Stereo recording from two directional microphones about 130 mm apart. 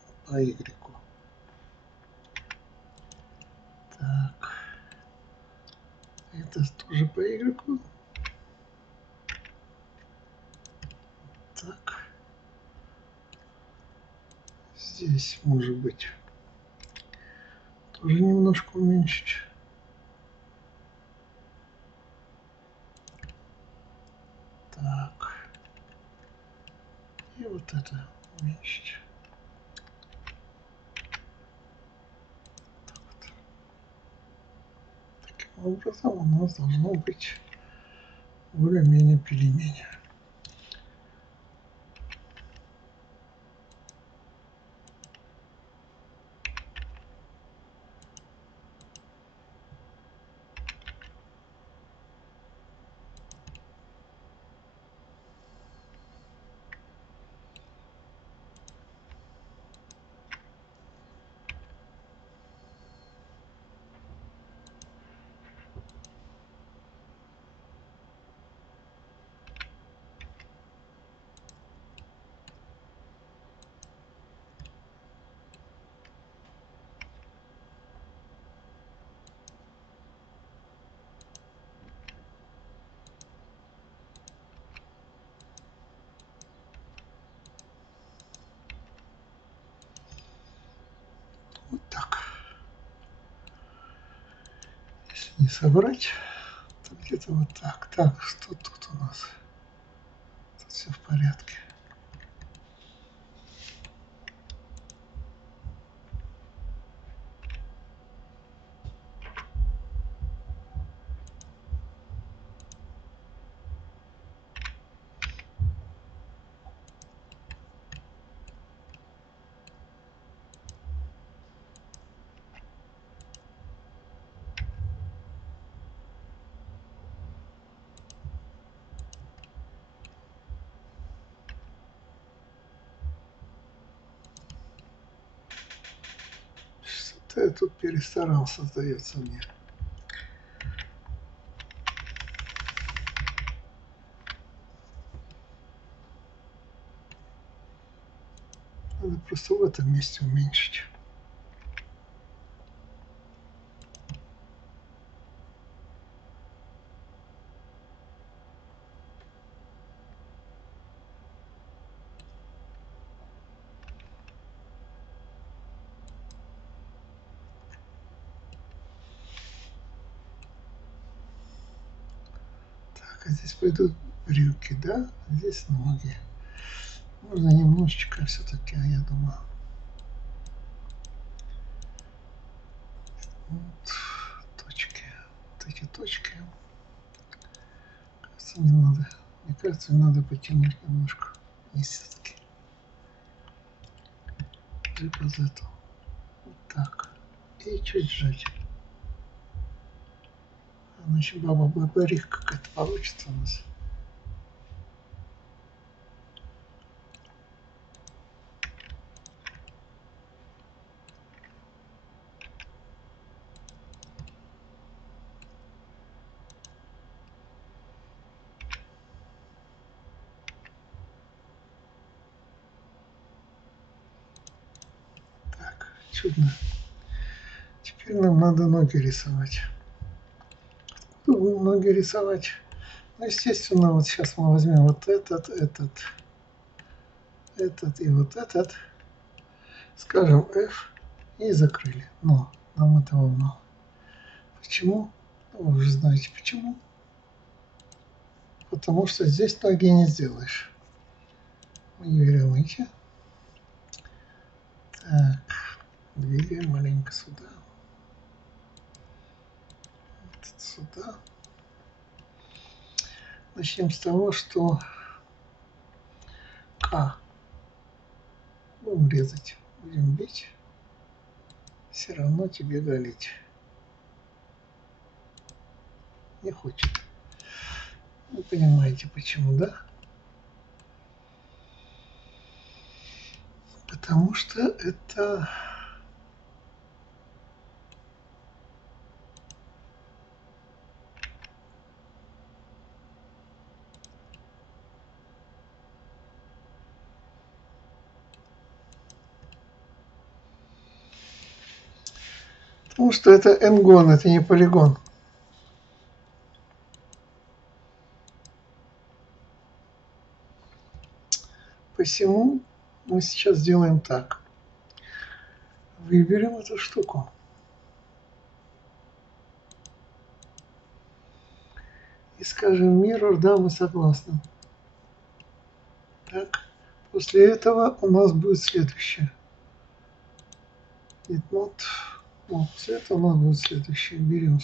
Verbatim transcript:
А Y. Так. Это тоже по Y. Так. Здесь может быть тоже немножко уменьшить. Так. И вот это уменьшить. Так вот. Таким образом у нас должно быть более-менее перемене. Вот так. Если не собрать, то где-то вот так. Так, что тут у нас? Тут все в порядке. Я тут перестарался, сдается мне. Надо просто в этом месте уменьшить. Здесь пойдут брюки, да? Здесь ноги. Можно немножечко все-таки, я думаю. Вот точки. Вот эти точки. Кажется, не надо. Мне кажется, надо потянуть немножко вниз все-таки. Либо за это. Вот так. И чуть сжать. Иначе баба Барбарих какая-то получится у нас. Чудно. Теперь нам надо ноги рисовать. Откуда будем ноги рисовать? Ну, естественно, вот сейчас мы возьмем вот этот, этот, этот и вот этот. Скажем F и закрыли. Но нам этого мало. Почему? Ну, вы уже знаете почему. Потому что здесь ноги не сделаешь. Мы не берем эти. Так. Двигаем маленько сюда. Вот сюда. Начнем с того, что К будем резать, будем бить. Все равно тебе галить. Не хочет. Вы понимаете почему, да? Потому что это... Потому что это энгон, это не полигон. Посему мы сейчас сделаем так. Выберем эту штуку. И скажем mirror, да, мы согласны. Так. После этого у нас будет следующее. Нет, вот. Ну, после этого у нас будет следующее. Берем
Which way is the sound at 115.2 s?
5° right (ahead or behind).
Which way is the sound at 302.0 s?
Centre (ahead or behind).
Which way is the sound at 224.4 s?
25° left (ahead or behind).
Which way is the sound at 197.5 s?
5° left (ahead or behind).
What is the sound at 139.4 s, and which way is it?
Speech, 10° right (ahead or behind).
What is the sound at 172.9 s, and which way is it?
Whispering, 5° left (ahead or behind).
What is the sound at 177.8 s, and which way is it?
Speech, 5° left (ahead or behind).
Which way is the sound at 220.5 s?
5° right (ahead or behind).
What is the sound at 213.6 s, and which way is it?
Tick-tock, 25° left (ahead or behind).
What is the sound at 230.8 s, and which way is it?
Chewing, 5° left (ahead or behind).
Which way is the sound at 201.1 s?
5° left (ahead or behind).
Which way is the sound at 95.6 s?
5° left (ahead or behind).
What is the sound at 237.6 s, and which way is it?
Speech, 5° left (ahead or behind).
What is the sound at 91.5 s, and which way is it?
Whispering, 5° left (ahead or behind).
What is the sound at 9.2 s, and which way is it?
Computer keyboard, 5° right (ahead or behind).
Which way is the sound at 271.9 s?
Centre (ahead or behind).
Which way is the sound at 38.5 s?
30° left (ahead or behind).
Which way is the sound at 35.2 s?
5° left (ahead or behind).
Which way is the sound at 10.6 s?
25° left (ahead or behind).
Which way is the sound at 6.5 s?
Centre (ahead or behind).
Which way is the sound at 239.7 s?
5° left (ahead or behind).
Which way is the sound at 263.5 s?
5° left (ahead or behind).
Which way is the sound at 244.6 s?
5° left (ahead or behind).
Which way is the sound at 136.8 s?
5° left (ahead or behind).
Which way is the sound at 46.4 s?
Centre (ahead or behind).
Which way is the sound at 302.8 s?
5° left (ahead or behind).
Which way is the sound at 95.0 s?
5° left (ahead or behind).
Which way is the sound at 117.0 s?
25° left (ahead or behind).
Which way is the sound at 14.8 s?
Centre (ahead or behind).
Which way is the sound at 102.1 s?
25° left (ahead or behind).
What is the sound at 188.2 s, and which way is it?
Whispering, 5° left (ahead or behind).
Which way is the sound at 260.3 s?
5° left (ahead or behind).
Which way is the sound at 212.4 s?
5° right (ahead or behind).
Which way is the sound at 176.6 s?
5° left (ahead or behind).